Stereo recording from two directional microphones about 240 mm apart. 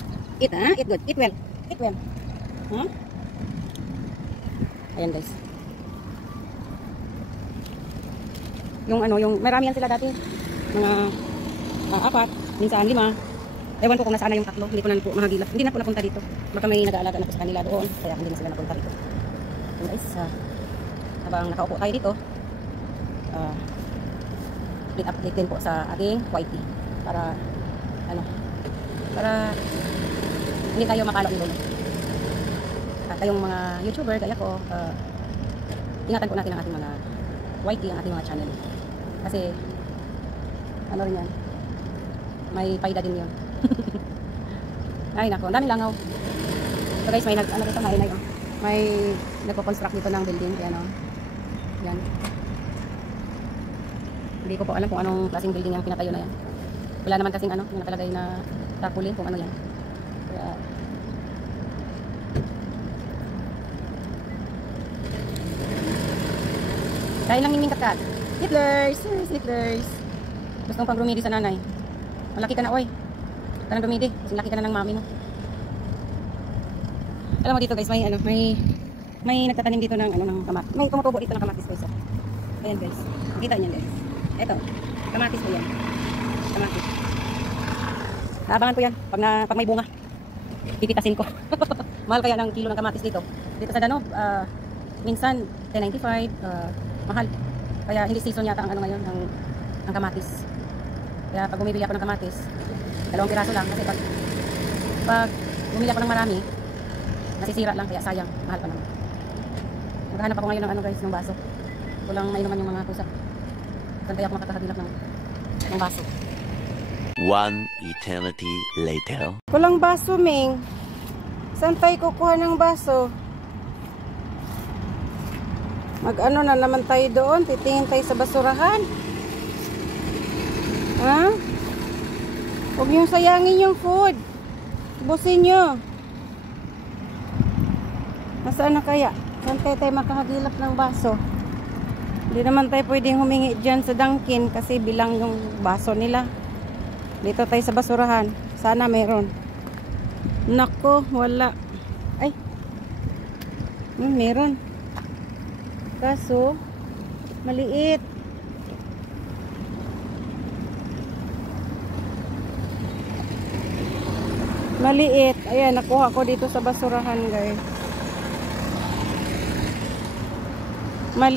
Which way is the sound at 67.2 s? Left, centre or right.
Centre.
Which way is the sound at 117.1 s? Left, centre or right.
Centre.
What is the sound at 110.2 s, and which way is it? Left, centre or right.
Speech, centre.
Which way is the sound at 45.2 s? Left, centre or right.
Centre.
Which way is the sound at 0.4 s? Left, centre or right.
Left.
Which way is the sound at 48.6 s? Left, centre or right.
Centre.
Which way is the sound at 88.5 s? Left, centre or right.
Centre.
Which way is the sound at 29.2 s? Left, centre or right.
Centre.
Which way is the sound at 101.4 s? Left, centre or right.
Centre.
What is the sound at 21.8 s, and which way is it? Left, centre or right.
Speech, centre.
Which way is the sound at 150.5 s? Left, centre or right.
Right.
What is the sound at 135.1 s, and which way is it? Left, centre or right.
Speech, centre.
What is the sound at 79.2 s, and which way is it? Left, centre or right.
Speech, right.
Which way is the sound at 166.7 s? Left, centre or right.
Centre.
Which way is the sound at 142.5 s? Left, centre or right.
Centre.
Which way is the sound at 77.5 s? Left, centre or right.
Centre.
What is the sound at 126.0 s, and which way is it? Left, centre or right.
Speech, centre.